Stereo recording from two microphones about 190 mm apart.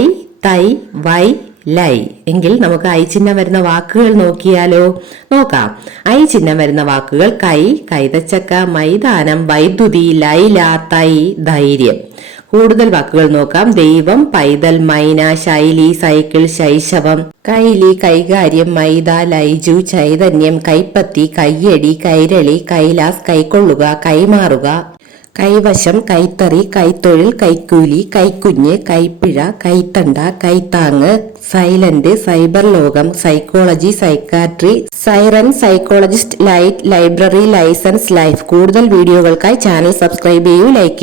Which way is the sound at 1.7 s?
40° right (ahead or behind).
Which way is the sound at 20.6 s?
45° right (ahead or behind).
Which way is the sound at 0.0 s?
40° right (ahead or behind).